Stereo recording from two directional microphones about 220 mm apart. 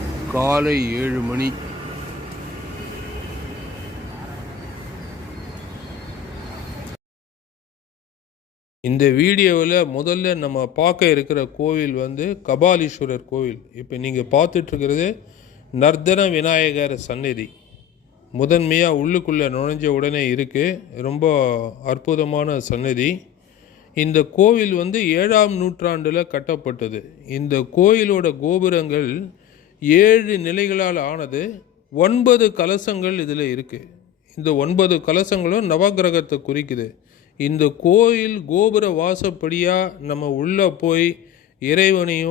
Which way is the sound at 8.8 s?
40° left (ahead or behind).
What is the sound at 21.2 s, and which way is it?
Speech, 35° left (ahead or behind).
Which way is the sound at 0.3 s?
10° right (ahead or behind).